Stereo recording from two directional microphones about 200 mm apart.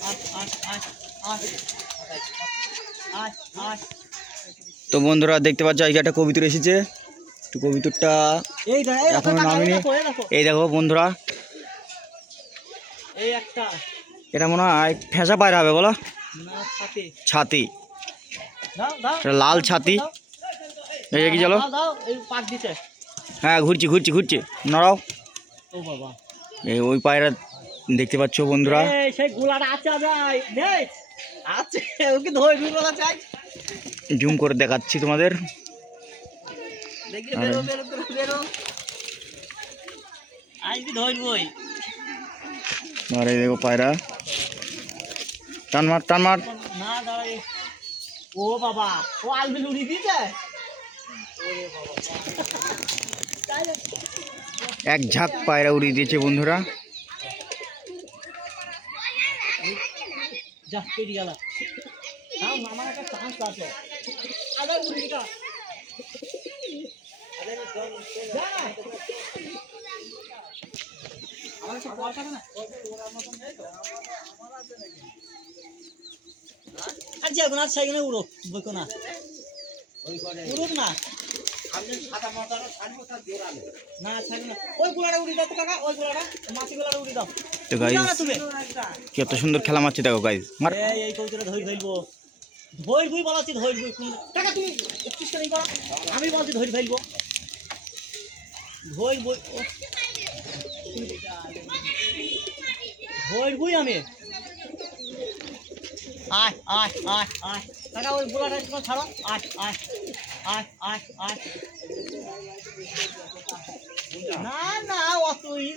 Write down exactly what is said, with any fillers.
তো বন্ধুরা দেখতে পাচ্ছ এই একটা কবিতর এসেছে, তো কবিতরটা এখন নামিনি। এই দেখো বন্ধুরা, এই একটা এটা মনে হয় ফেঁসা পায়রা হবে বলো, ছাতি লাল ছাতি। এই কি চলো, হ্যাঁ ঘুরছি ঘুরছি ঘুরছি নড়াও। এই ওই পায়রা দেখতে পাচ্ছ বন্ধুরা, জুম করে দেখাচ্ছি তোমাদের। আরে দেখো পায়রা, টান মার টান মার। ও বাবা, ও আলবিল উড়ি দিয়েছে এক ঝাঁক পায়রা উড়িয়ে দিয়েছে বন্ধুরা। আচ্ছা এখন আচ্ছা এখানে উড়ো বইকো না, উড়ুক না কত সুন্দর খেলা মারছি দেখো গাইস। এই কবুতরটা ধরে ফেলবো, ধরে ভুই বলাচ্ছি ধরে ভুই টাকা তুমি একটু করে করো, আমি বলছি ধরে ফেলবো ধরে ভুই ধরে ভুই আমি। আয় আয় আয় আয় টাকা ওই গোলাটা একটু ছাড়ো। আয় আয় আয় আয় আয় না না অত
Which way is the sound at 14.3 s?
15° left (ahead or behind).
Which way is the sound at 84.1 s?
35° right (ahead or behind).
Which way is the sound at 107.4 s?
5° left (ahead or behind).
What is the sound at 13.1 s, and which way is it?
Speech, 55° left (ahead or behind).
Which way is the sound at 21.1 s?
5° left (ahead or behind).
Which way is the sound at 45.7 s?
10° left (ahead or behind).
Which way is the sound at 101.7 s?
55° left (ahead or behind).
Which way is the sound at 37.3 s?
10° left (ahead or behind).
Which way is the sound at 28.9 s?
45° right (ahead or behind).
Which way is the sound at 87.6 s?
Centre (ahead or behind).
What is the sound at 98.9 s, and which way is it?
A man's voice, 40° right (ahead or behind).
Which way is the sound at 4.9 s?
Centre (ahead or behind).